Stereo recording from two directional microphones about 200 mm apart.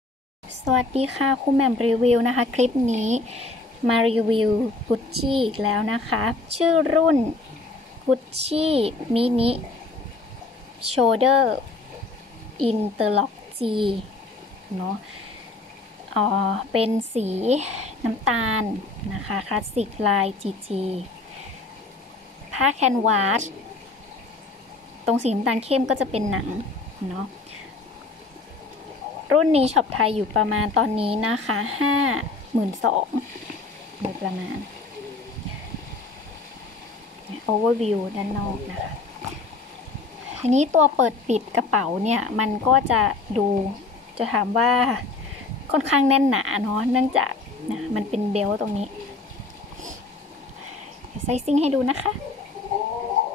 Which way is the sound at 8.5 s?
30° right (ahead or behind).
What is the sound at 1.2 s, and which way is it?
Speech, 90° right.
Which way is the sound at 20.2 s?
30° right (ahead or behind).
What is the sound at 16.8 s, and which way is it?
Speech, 35° right (ahead or behind).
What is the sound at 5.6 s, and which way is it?
Speech, 90° right.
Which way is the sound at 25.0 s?
35° right (ahead or behind).